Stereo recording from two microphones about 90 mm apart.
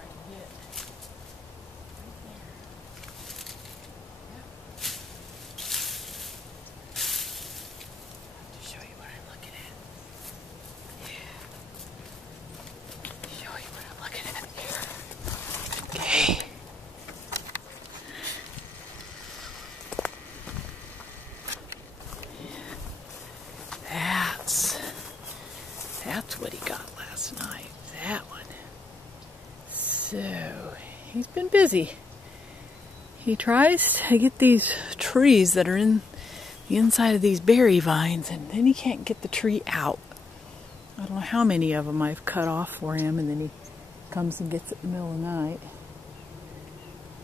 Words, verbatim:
That's what he got last night, that one. So, he's been busy. He tries to get these trees that are in the inside of these berry vines, and then he can't get the tree out. I don't know how many of them I've cut off for him, and then he comes and gets it in the middle of the night.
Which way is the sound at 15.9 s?
10° right (ahead or behind).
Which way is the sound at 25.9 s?
Centre (ahead or behind).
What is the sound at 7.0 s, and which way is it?
Spray, centre (ahead or behind).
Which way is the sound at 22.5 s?
10° left (ahead or behind).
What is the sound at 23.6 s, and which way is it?
Cattle, centre (ahead or behind).